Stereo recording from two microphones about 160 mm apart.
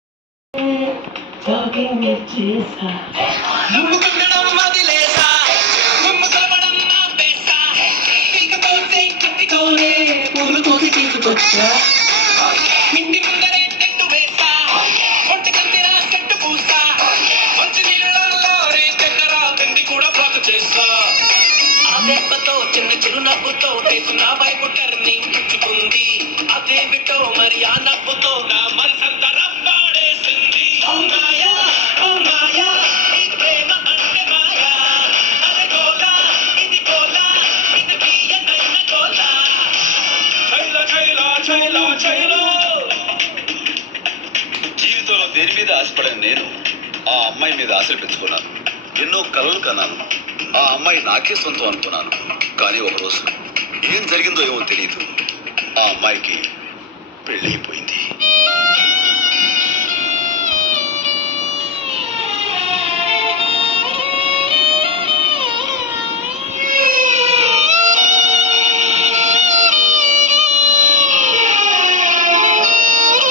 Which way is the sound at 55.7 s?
55° right (ahead or behind).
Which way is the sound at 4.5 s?
90° right.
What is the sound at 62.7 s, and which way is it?
Music, 40° right (ahead or behind).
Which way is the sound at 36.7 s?
50° right (ahead or behind).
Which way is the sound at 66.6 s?
65° right (ahead or behind).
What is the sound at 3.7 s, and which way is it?
A man's voice, 75° right (ahead or behind).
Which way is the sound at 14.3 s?
40° right (ahead or behind).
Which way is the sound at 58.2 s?
55° right (ahead or behind).